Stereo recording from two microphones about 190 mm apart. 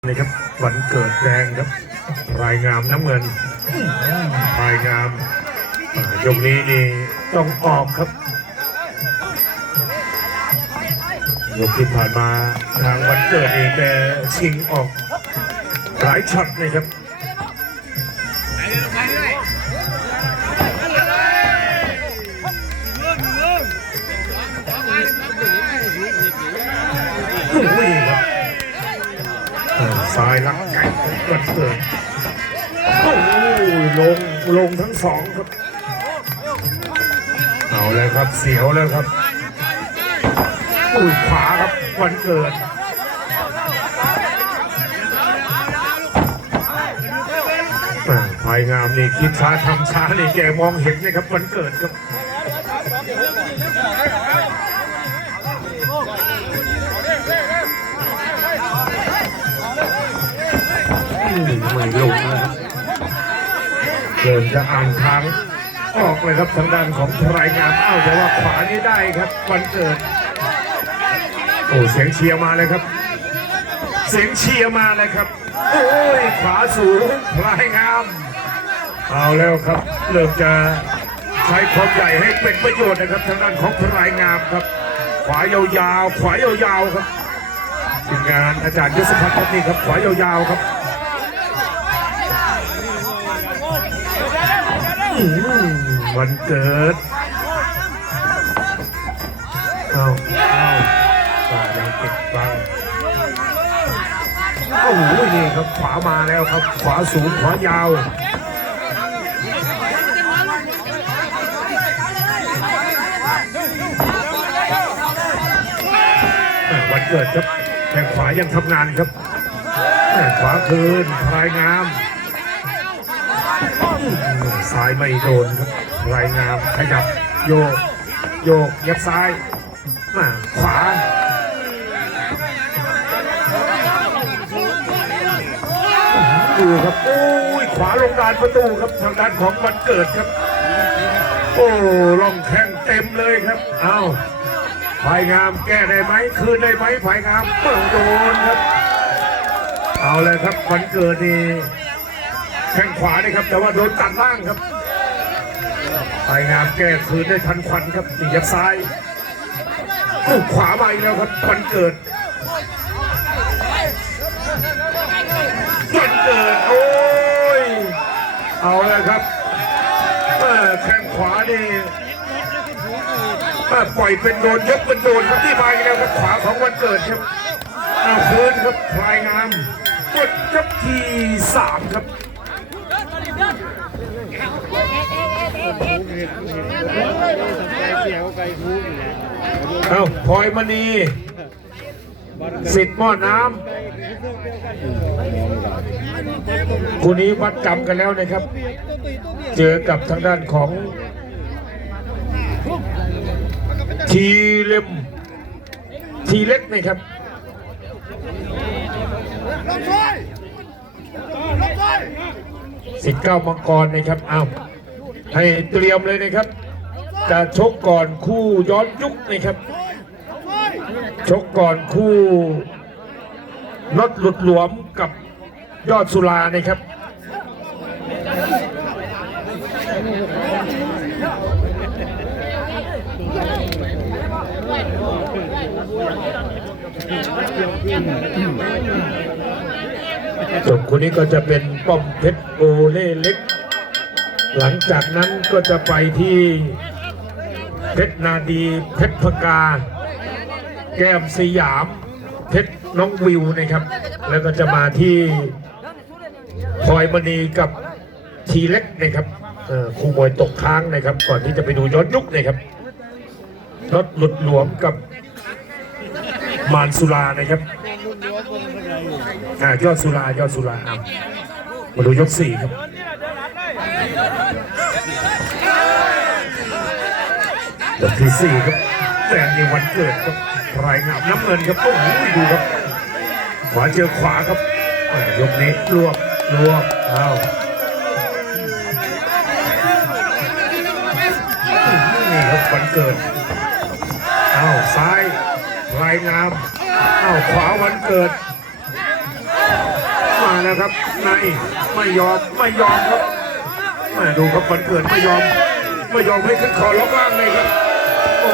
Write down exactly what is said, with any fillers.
นี่ครับวันเกิดแดงครับรายงามน้ำเงินรายงามยกนี้นี่ต้องออกครับยกที่ผ่านมาทางวันเกิดเองแต่ชิงออกหลายช็อตเลยครับซ้ายลักไก่วันเกิดโอ้ลงลงทั้งสองครับเอาเลยครับเสียวแล้วครับอุ้ยขวาครับวันเกิดภายงามนี่คิดช้าทำช้านี่แกมองเห็นนะครับวันเกิดครับไม่ลงนะครับเดินจะอ่านทางออกเลยครับทางด้านของรายงานเอ้าแต่ว่าขวานี่ได้ครับวันเกิดโอ้เสียงเชียร์มาเลยครับเสียงเชียร์มาเลยครับโอ้ยขวาสูงรายงามเอาแล้วครับเริ่มจะใช้ความใหญ่ให้เป็นประโยชน์นะครับทางด้านของรายงามครับขวายาวๆขวายาวๆครับทีมงานอาจารย์ยศพัฒน์ครับนี่ครับขวายาวๆครับวันเกิดเอาเอาป่ายังติดบังโอ้โหนี่ครับขวามาแล้วครับขวาสูงขวายาววันเกิดครับแข้งขวายังทำงานครับขวาคืนรายงามซ้ายไม่โดนครับรายงามขยับโยกโยกยับซ้ายขวาดูครับโอ้ยขวาลงดานประตูครับทางด้านของวันเกิดครับโอ้ลองแข้งเต็มเลยครับอ้าวภายงามแก้ได้ไหมคืนได้ไหมภายงามเปิดโดนครับเอาเลยครับวันเกิดนี่แข้งขวานี่ครับแต่ว่าโดนตัดล่างครับภายงามแก้คืนได้ทันควันครับตียับซ้าย ขวามาอีกแล้วครับวันเกิดวันเกิดโอ้ยเอาเลยครับแข้งขวานี่ปล่อยเป็นโดนยกเป็นโดนครับที่มาอีกแล้วครับขวาของวันเกิดครับเอาคืนครับพลายงามกดกับทีสามครับเอาพลอยมณีสิทธิ์หม้อน้ำคู่นี้วัดกรรมกันแล้วนะครับเจอกับทางด้านของทีเล็มทีเล็กนะครับสิทธิ์เก้ามังกรนะครับเอาให้เตรียมเลยนะครับจะชกก่อนคู่ย้อนยุคนะครับชกก่อนคู่รถหลุดหลวมกับยอดสุรานะครับส่วนคนนี้ก็จะเป็นป้อมเพชรโอเล่เล็กหลังจากนั้นก็จะไปที่เพชรนาดีเพชรพกาแก้มสยามเพชรน้องวิวนะครับแล้วก็จะมาที่พลอยมณีกับทีเล็กนะครับคู่มวยตกค้างนะครับก่อนที่จะไปดูย้อนยุคนะครับรถหลุดหลวมกับมารสุรานะครับยอดสุรายอดสุราอ่ะมาดูยกสี่ครับยกที่สี่ครับแต่ในวันเกิดครับรายงามน้ำเงินครับโอ้โหดูครับขวาเจอขวาครับยกนี้รวบรวบอ้าวนี่ครับวันเกิดอ้าวซ้ายรายงามอ้าวขวาวันเกิดมาแล้วครับในไม่ยอมไม่ยอมครับมาดูครับวันเกิดไม่ยอมไม่ยอมให้ขึ้นคอล็อกล่างเลยครับ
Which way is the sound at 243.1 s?
45° right (ahead or behind).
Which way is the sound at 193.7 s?
50° left (ahead or behind).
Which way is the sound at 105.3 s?
35° left (ahead or behind).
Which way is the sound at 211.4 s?
45° left (ahead or behind).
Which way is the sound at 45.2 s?
60° right (ahead or behind).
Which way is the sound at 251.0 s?
30° right (ahead or behind).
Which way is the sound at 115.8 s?
60° right (ahead or behind).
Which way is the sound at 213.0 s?
30° right (ahead or behind).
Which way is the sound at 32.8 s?
55° right (ahead or behind).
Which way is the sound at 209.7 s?
45° left (ahead or behind).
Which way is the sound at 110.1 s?
55° right (ahead or behind).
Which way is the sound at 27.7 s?
55° right (ahead or behind).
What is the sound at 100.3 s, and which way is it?
Music, 60° right (ahead or behind).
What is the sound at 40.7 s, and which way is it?
Sheep, 60° right (ahead or behind).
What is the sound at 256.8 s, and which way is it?
A man's voice, 30° right (ahead or behind).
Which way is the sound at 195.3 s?
45° left (ahead or behind).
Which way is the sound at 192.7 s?
30° right (ahead or behind).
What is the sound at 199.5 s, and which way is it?
A man's voice, 30° right (ahead or behind).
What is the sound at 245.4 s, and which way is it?
Speech, 45° right (ahead or behind).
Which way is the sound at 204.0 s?
30° right (ahead or behind).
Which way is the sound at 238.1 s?
60° left (ahead or behind).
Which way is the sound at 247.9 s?
30° right (ahead or behind).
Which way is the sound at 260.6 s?
30° right (ahead or behind).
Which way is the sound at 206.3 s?
30° right (ahead or behind).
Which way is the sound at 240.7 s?
30° right (ahead or behind).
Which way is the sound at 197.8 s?
30° right (ahead or behind).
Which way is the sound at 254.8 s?
30° right (ahead or behind).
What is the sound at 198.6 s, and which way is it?
Speech, 50° left (ahead or behind).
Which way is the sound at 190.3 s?
30° right (ahead or behind).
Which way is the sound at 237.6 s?
35° left (ahead or behind).